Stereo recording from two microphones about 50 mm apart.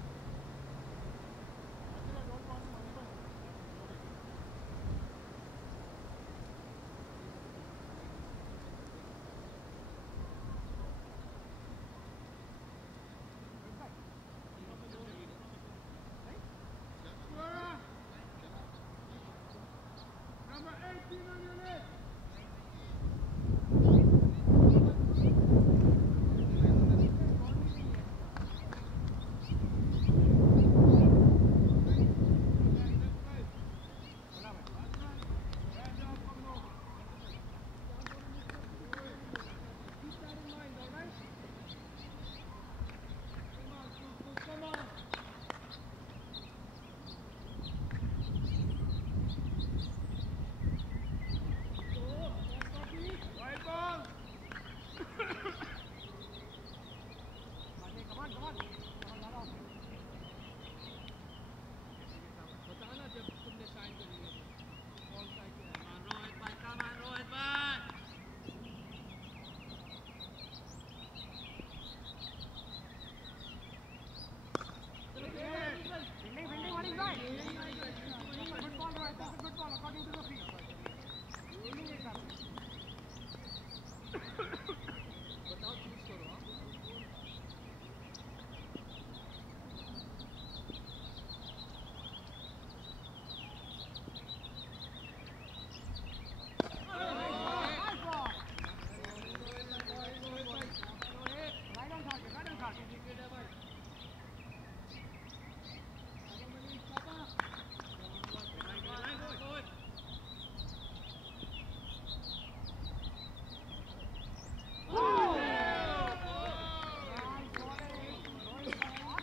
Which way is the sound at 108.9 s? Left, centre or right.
Centre.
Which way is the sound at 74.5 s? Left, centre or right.
Centre.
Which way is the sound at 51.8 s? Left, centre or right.
Right.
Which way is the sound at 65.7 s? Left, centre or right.
Centre.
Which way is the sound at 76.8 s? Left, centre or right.
Centre.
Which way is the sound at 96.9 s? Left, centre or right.
Centre.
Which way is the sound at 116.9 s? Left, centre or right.
Centre.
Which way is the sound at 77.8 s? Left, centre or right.
Centre.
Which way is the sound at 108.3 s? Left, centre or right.
Right.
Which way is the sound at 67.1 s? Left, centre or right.
Centre.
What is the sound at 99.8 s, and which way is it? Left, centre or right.
Bee, right.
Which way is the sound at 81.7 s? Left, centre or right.
Centre.